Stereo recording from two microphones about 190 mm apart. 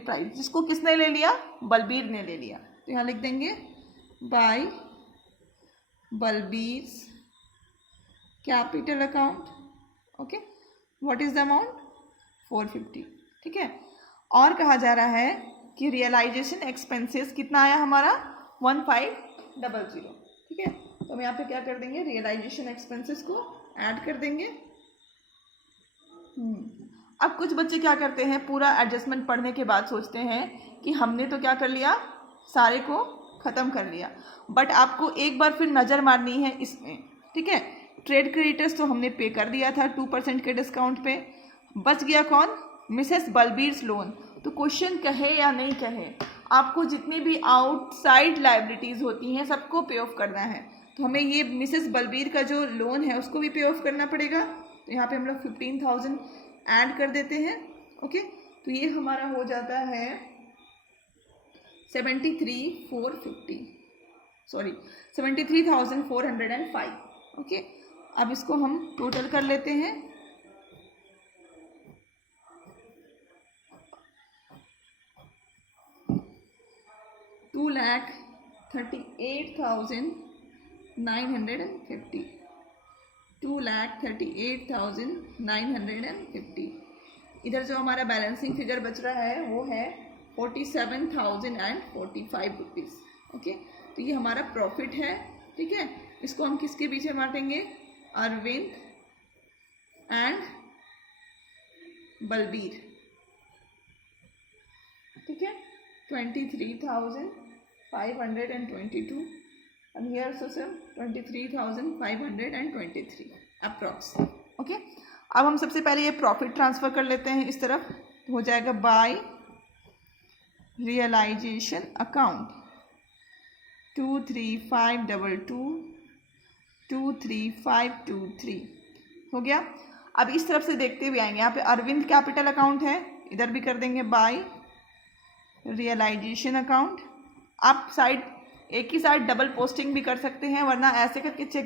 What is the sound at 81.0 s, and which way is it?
A woman's voice, 60° left (ahead or behind).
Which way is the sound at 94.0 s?
70° left (ahead or behind).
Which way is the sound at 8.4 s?
55° left (ahead or behind).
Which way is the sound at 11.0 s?
55° left (ahead or behind).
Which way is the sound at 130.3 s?
30° left (ahead or behind).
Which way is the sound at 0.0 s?
20° left (ahead or behind).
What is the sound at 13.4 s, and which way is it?
A woman's voice, 45° left (ahead or behind).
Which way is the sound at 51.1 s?
55° left (ahead or behind).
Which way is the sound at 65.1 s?
55° left (ahead or behind).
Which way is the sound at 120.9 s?
40° left (ahead or behind).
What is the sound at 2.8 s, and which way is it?
A woman's voice, 55° left (ahead or behind).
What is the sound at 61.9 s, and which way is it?
A woman's voice, 65° left (ahead or behind).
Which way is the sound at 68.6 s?
40° left (ahead or behind).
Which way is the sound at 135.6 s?
40° left (ahead or behind).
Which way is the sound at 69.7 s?
55° left (ahead or behind).